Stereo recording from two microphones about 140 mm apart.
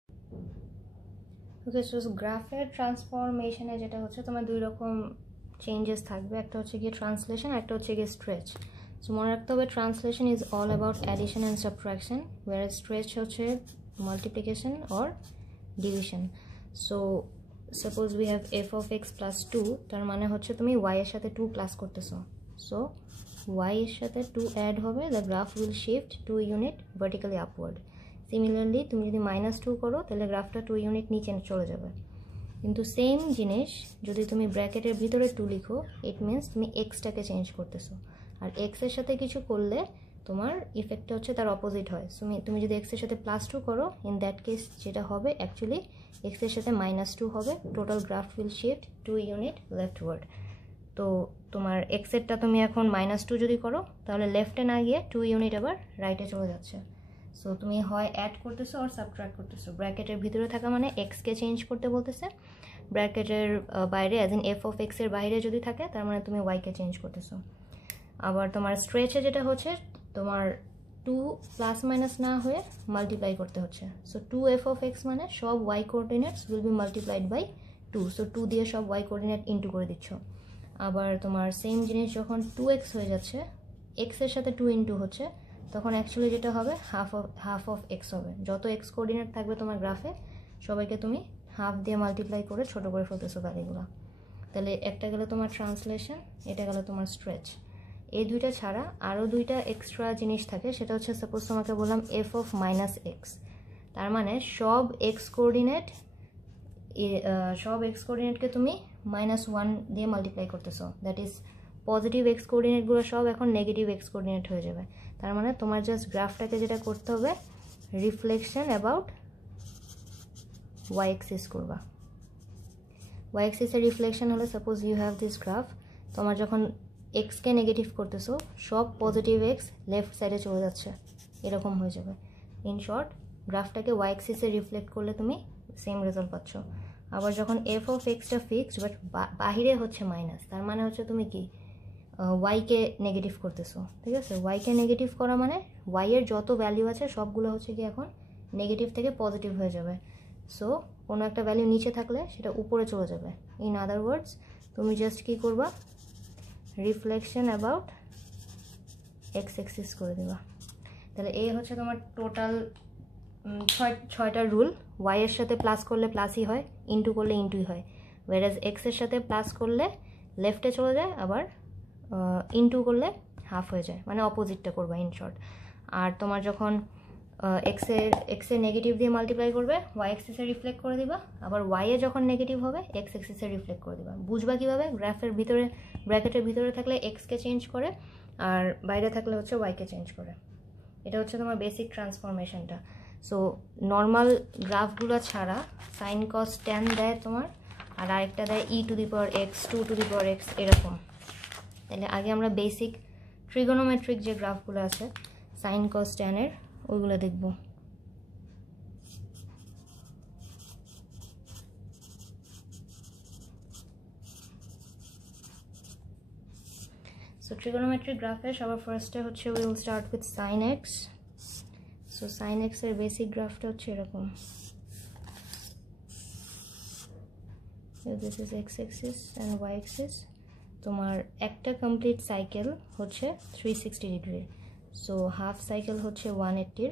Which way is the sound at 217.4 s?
15° right (ahead or behind).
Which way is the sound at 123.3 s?
25° right (ahead or behind).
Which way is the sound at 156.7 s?
20° right (ahead or behind).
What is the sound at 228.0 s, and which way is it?
A woman's voice, 40° right (ahead or behind).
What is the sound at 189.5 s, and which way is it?
A woman's voice, 20° right (ahead or behind).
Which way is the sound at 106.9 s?
15° right (ahead or behind).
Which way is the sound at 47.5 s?
25° right (ahead or behind).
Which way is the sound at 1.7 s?
35° right (ahead or behind).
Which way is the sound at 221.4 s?
20° right (ahead or behind).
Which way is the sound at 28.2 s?
35° right (ahead or behind).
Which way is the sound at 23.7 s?
35° right (ahead or behind).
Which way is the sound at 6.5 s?
35° right (ahead or behind).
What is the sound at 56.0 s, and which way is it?
Speech, 25° right (ahead or behind).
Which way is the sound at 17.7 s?
45° right (ahead or behind).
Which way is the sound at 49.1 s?
10° right (ahead or behind).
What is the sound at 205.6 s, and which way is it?
Speech, 25° right (ahead or behind).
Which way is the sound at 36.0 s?
20° right (ahead or behind).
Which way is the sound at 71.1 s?
35° right (ahead or behind).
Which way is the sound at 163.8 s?
15° right (ahead or behind).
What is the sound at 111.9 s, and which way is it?
A woman's voice, 15° right (ahead or behind).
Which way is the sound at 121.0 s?
20° right (ahead or behind).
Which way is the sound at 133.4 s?
25° right (ahead or behind).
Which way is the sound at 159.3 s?
20° right (ahead or behind).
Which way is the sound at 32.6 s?
40° right (ahead or behind).